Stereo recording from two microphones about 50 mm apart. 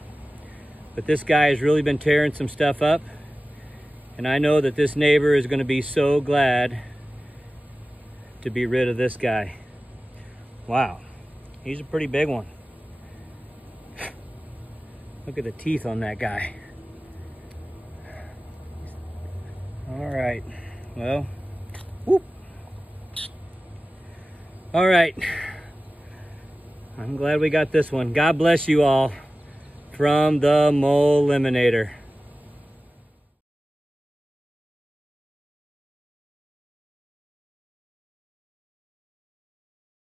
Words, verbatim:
But this guy has really been tearing some stuff up. And I know that this neighbor is going to be so glad to be rid of this guy. Wow, he's a pretty big one. Look at the teeth on that guy. All right, well, whoop. All right, I'm glad we got this one. God bless you all from the Mole Eliminator.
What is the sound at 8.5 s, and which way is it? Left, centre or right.
Speech, centre.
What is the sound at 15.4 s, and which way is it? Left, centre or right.
Speech, left.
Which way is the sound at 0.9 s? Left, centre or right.
Left.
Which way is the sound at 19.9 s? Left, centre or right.
Left.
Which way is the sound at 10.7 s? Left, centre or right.
Centre.